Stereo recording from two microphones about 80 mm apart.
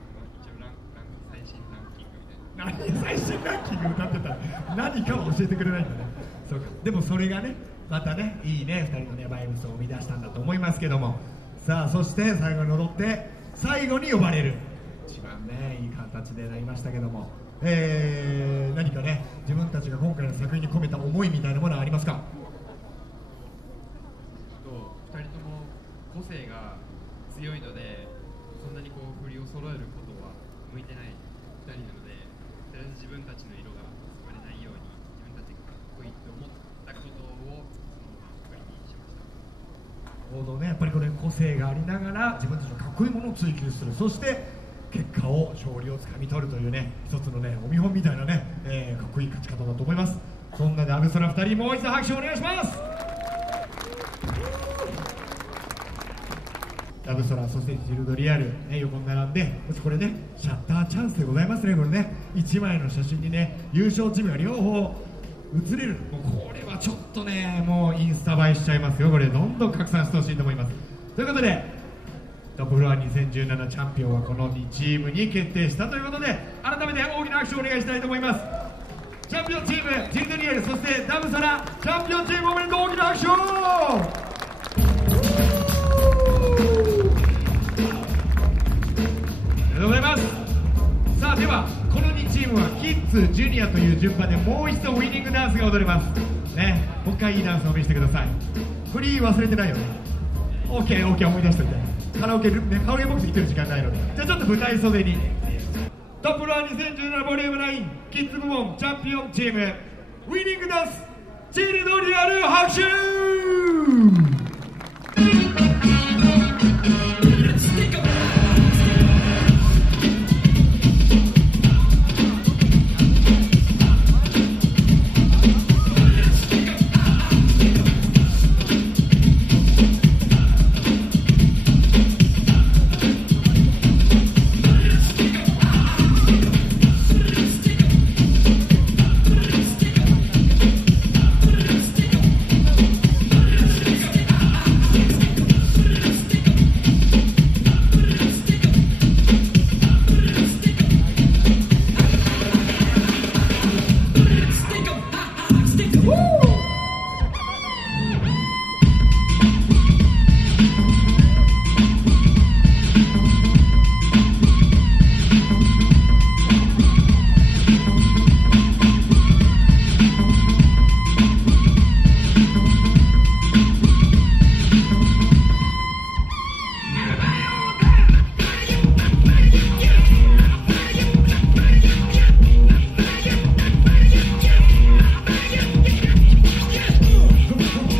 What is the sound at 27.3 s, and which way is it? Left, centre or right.
A man's voice, centre.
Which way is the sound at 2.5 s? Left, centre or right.
Centre.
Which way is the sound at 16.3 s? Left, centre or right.
Centre.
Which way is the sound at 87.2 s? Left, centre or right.
Centre.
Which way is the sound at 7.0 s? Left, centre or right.
Centre.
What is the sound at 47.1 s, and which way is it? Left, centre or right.
A man's voice, centre.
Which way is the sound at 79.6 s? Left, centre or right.
Centre.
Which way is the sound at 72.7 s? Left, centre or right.
Centre.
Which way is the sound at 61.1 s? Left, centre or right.
Centre.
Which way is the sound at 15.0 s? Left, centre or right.
Centre.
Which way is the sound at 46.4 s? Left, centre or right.
Centre.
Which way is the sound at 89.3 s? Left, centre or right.
Centre.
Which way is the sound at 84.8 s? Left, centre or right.
Centre.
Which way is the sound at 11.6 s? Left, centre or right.
Centre.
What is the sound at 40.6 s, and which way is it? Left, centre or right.
A man's voice, centre.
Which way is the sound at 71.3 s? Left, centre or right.
Centre.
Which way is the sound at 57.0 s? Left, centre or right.
Centre.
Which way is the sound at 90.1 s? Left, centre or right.
Centre.